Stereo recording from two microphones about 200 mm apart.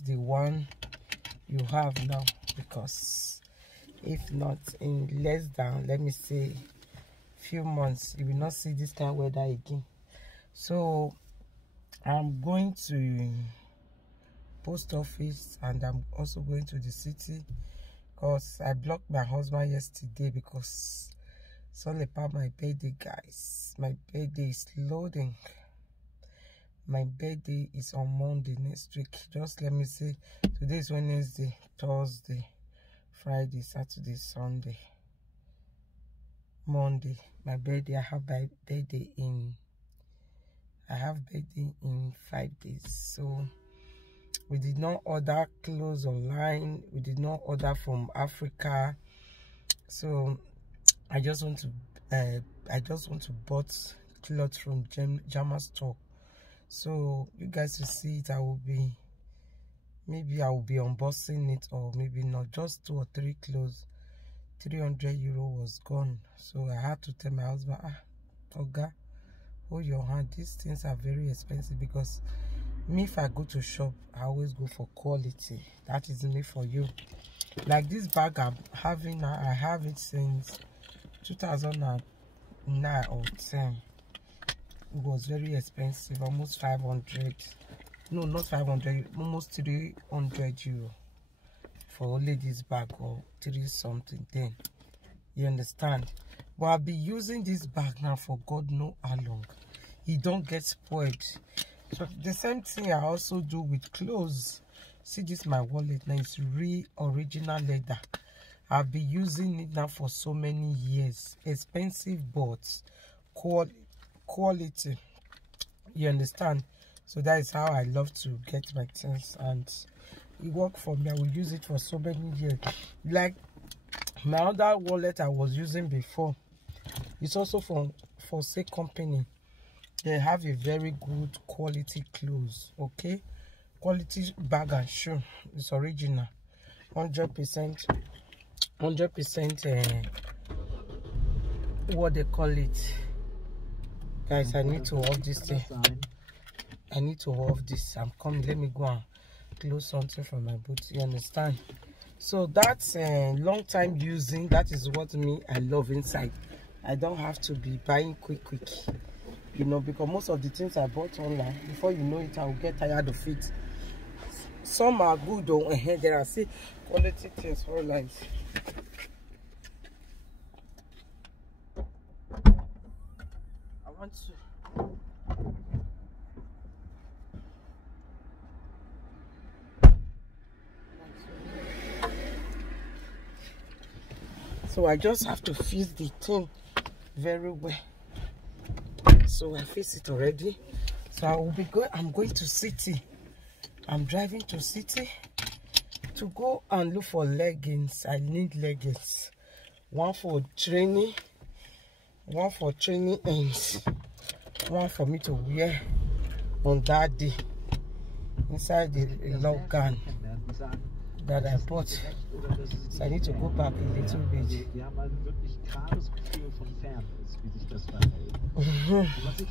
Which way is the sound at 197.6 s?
10° right (ahead or behind).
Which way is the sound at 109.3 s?
10° right (ahead or behind).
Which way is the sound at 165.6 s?
35° right (ahead or behind).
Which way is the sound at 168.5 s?
50° right (ahead or behind).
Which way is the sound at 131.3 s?
10° right (ahead or behind).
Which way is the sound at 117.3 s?
10° right (ahead or behind).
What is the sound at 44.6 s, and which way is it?
Speech, 10° right (ahead or behind).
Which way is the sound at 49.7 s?
10° right (ahead or behind).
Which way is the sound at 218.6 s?
5° right (ahead or behind).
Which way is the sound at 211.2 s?
5° right (ahead or behind).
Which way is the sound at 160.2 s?
15° right (ahead or behind).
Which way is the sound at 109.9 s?
10° right (ahead or behind).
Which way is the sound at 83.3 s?
10° right (ahead or behind).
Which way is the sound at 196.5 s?
5° right (ahead or behind).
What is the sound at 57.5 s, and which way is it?
Speech, 10° right (ahead or behind).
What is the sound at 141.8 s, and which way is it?
Speech, 10° right (ahead or behind).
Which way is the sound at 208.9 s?
10° right (ahead or behind).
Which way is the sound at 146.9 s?
5° right (ahead or behind).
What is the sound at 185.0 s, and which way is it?
Speech, centre (ahead or behind).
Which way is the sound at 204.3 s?
20° right (ahead or behind).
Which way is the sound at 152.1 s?
5° right (ahead or behind).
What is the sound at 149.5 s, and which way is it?
Speech, 5° right (ahead or behind).